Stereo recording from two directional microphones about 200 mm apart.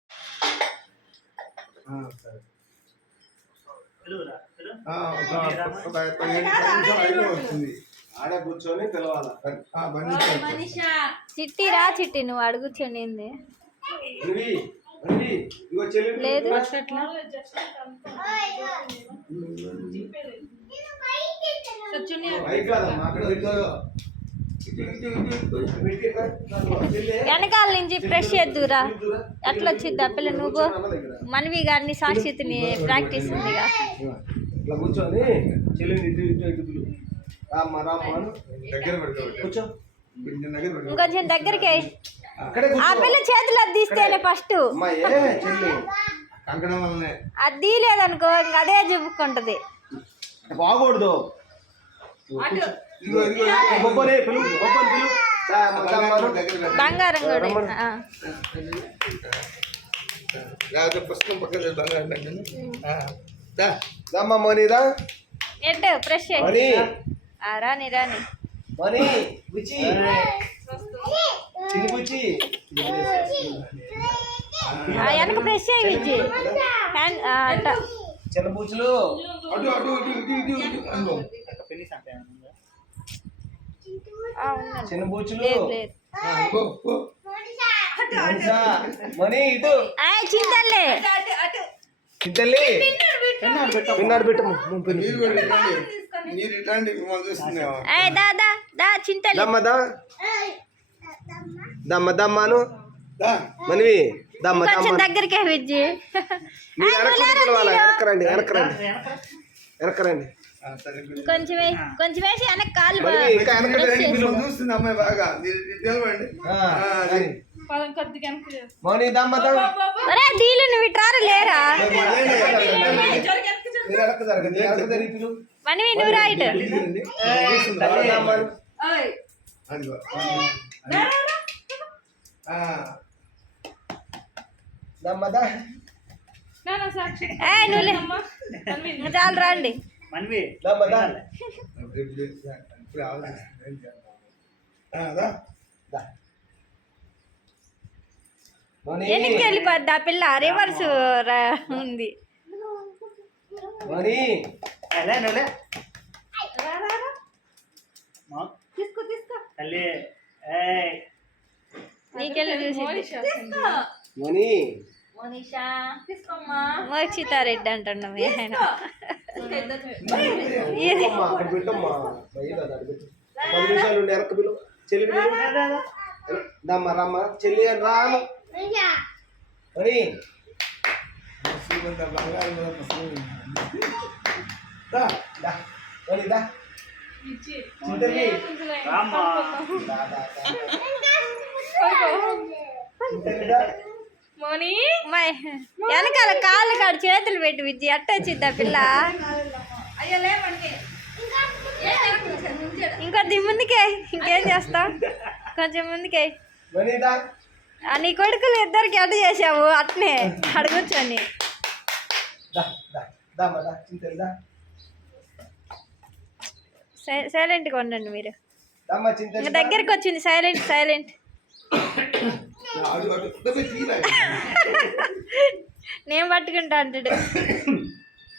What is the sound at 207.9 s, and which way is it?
Speech, 5° right (ahead or behind).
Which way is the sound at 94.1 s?
15° left (ahead or behind).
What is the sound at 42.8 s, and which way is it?
A woman's voice, 10° left (ahead or behind).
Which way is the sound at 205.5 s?
Centre (ahead or behind).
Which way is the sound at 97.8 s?
5° right (ahead or behind).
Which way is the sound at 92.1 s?
5° right (ahead or behind).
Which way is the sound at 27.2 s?
10° left (ahead or behind).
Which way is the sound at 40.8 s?
15° left (ahead or behind).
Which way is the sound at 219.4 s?
5° right (ahead or behind).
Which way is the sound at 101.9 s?
Centre (ahead or behind).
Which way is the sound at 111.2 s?
20° right (ahead or behind).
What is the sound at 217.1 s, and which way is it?
Speech, centre (ahead or behind).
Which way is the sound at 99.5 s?
10° left (ahead or behind).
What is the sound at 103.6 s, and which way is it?
A man's voice, centre (ahead or behind).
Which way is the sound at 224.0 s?
5° right (ahead or behind).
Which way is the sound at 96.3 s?
35° left (ahead or behind).